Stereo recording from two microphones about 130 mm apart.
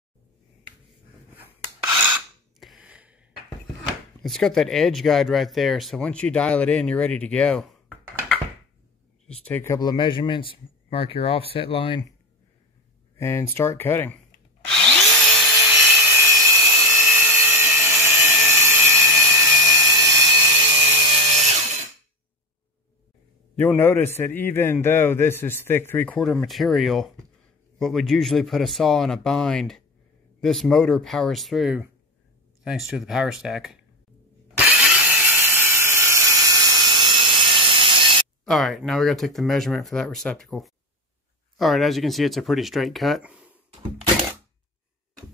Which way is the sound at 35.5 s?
20° right (ahead or behind).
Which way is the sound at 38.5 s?
Centre (ahead or behind).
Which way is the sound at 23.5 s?
15° left (ahead or behind).